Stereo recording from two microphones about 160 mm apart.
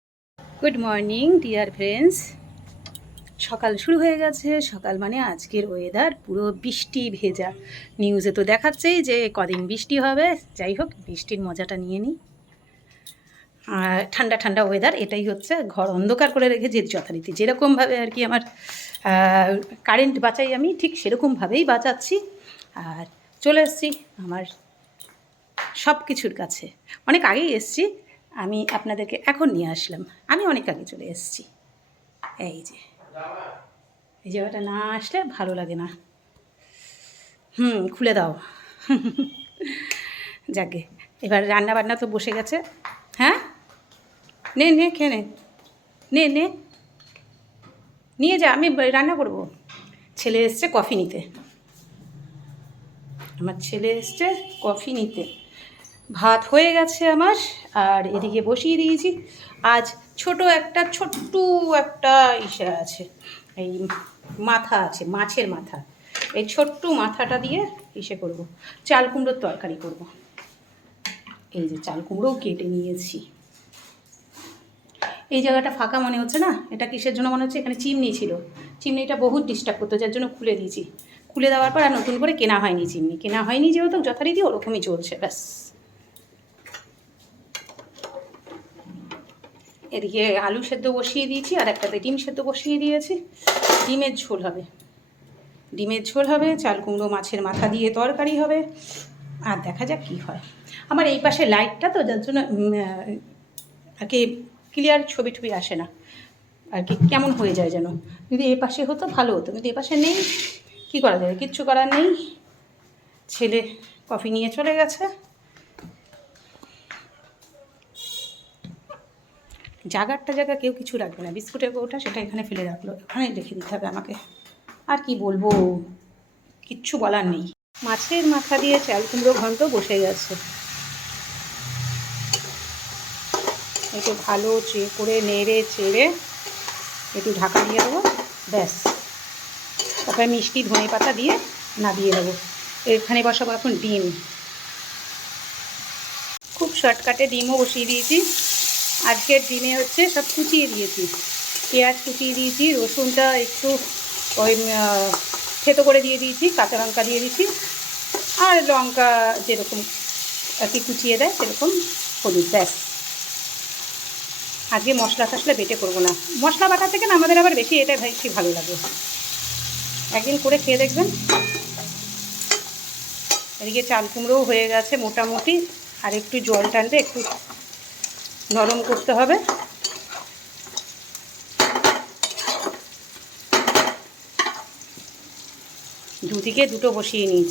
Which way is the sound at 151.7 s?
20° left (ahead or behind).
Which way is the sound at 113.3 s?
Centre (ahead or behind).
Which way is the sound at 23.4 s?
5° left (ahead or behind).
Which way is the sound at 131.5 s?
20° left (ahead or behind).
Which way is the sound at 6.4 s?
5° right (ahead or behind).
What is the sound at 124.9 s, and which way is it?
Speech, 20° left (ahead or behind).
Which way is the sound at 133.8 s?
20° left (ahead or behind).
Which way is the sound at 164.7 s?
5° left (ahead or behind).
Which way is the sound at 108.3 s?
15° left (ahead or behind).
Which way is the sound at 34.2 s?
40° right (ahead or behind).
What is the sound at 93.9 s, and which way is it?
A woman's voice, centre (ahead or behind).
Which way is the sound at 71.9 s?
Centre (ahead or behind).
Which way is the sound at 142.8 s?
5° right (ahead or behind).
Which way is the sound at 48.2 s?
Centre (ahead or behind).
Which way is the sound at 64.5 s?
20° right (ahead or behind).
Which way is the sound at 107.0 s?
65° left (ahead or behind).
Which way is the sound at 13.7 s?
Centre (ahead or behind).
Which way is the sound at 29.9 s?
15° right (ahead or behind).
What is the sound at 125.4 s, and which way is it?
Speech, centre (ahead or behind).